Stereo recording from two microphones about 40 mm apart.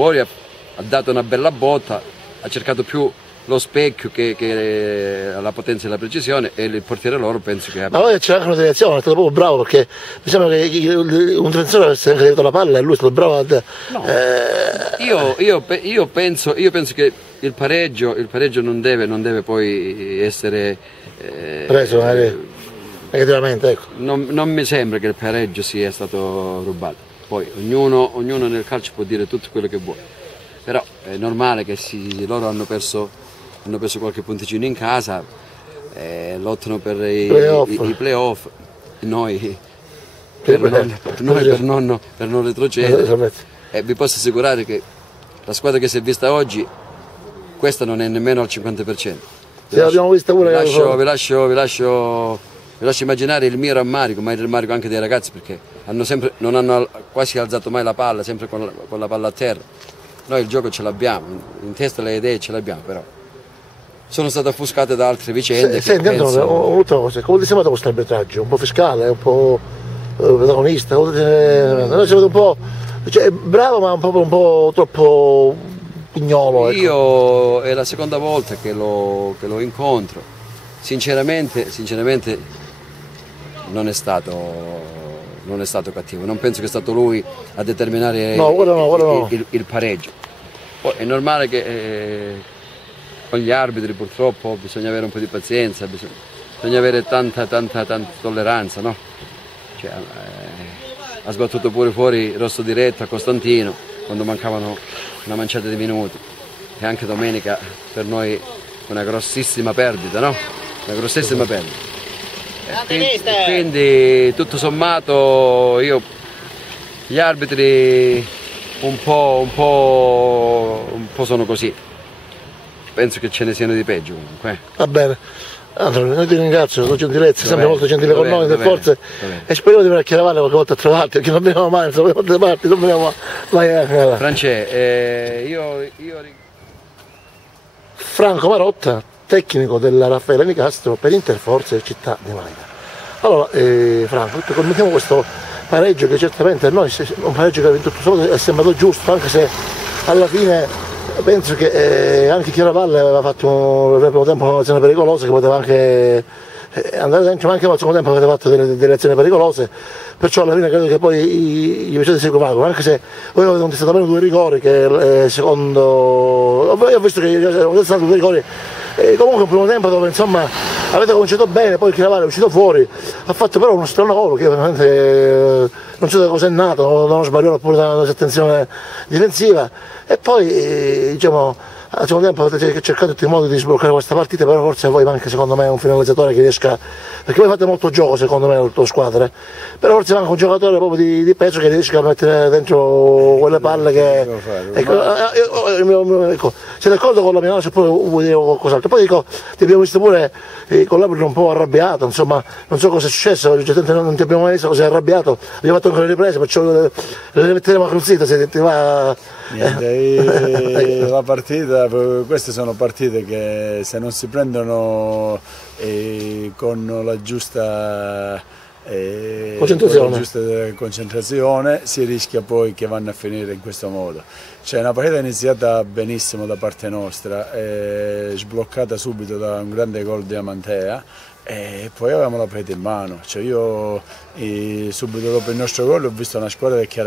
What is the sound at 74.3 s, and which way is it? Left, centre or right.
Speech, left.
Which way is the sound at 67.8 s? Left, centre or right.
Left.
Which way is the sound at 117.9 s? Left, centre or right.
Left.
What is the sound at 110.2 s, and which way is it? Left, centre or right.
Speech, left.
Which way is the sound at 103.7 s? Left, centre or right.
Left.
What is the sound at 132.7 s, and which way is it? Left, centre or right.
Speech, left.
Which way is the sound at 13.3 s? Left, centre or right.
Centre.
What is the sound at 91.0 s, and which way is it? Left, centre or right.
Speech, centre.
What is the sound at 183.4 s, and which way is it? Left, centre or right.
Speech, centre.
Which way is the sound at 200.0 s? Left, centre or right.
Left.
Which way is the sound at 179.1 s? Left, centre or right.
Left.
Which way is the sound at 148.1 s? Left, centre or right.
Left.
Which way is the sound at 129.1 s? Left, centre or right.
Left.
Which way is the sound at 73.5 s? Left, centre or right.
Left.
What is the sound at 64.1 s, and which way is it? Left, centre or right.
Speech, centre.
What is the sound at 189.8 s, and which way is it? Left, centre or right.
Speech, left.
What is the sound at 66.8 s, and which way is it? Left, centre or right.
Speech, left.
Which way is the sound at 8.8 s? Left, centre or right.
Centre.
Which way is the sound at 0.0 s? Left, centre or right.
Centre.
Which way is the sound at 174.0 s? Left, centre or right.
Left.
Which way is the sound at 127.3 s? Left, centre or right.
Right.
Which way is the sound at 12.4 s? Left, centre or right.
Centre.